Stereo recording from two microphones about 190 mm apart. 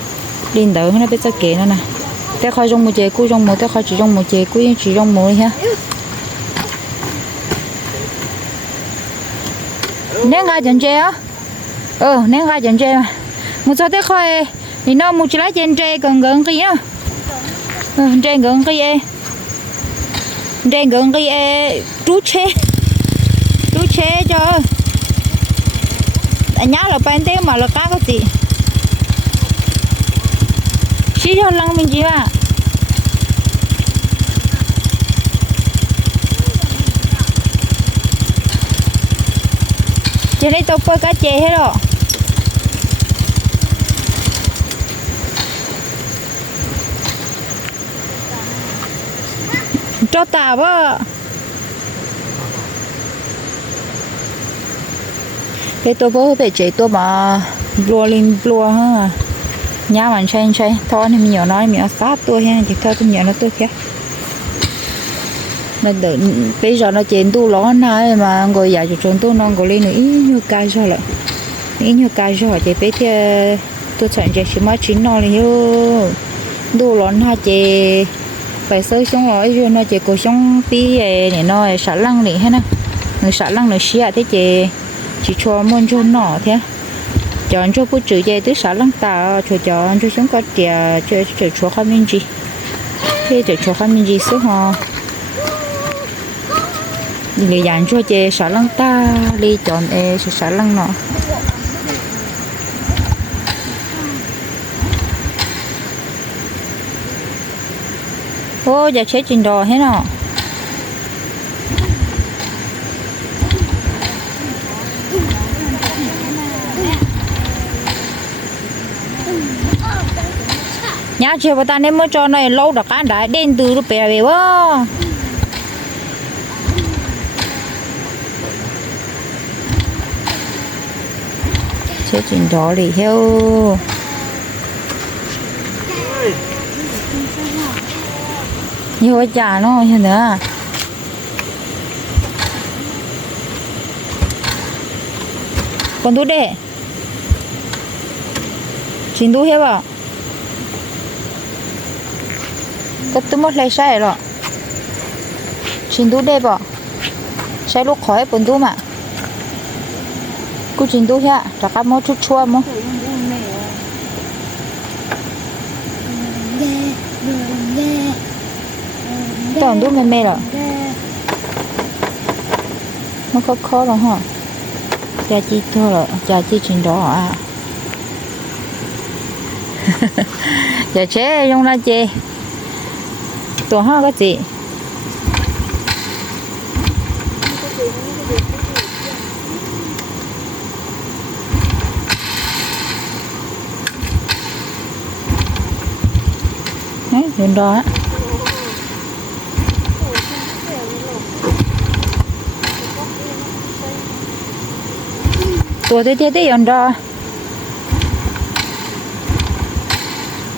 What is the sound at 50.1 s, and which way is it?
Speech, 35° right (ahead or behind).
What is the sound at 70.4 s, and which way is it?
Speech, 45° right (ahead or behind).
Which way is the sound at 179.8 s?
20° right (ahead or behind).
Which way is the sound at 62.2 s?
40° right (ahead or behind).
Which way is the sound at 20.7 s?
35° right (ahead or behind).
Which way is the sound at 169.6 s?
25° right (ahead or behind).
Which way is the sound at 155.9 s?
15° right (ahead or behind).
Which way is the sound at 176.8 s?
10° right (ahead or behind).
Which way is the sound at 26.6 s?
35° right (ahead or behind).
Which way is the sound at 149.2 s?
35° right (ahead or behind).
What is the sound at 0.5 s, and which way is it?
Speech, 30° right (ahead or behind).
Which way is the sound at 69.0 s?
40° right (ahead or behind).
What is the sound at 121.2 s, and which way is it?
Speech, 30° right (ahead or behind).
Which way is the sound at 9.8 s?
25° right (ahead or behind).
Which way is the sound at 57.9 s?
35° right (ahead or behind).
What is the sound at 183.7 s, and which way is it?
Speech, 30° right (ahead or behind).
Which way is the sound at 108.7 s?
30° right (ahead or behind).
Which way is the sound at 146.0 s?
35° right (ahead or behind).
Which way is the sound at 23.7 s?
35° right (ahead or behind).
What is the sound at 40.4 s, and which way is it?
Speech, 30° right (ahead or behind).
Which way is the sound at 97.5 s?
35° right (ahead or behind).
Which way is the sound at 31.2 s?
30° right (ahead or behind).